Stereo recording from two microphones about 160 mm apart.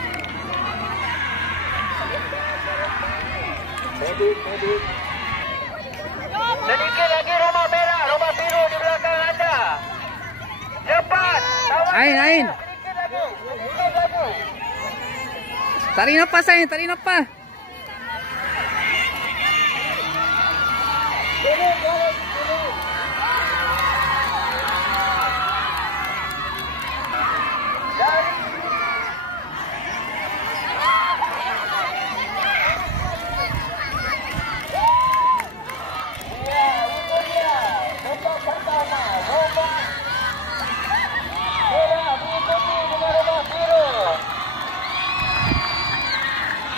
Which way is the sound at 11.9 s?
10° right (ahead or behind).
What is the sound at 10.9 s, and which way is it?
Vehicle, 10° left (ahead or behind).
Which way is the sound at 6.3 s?
10° right (ahead or behind).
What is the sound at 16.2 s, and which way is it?
Speech, 5° right (ahead or behind).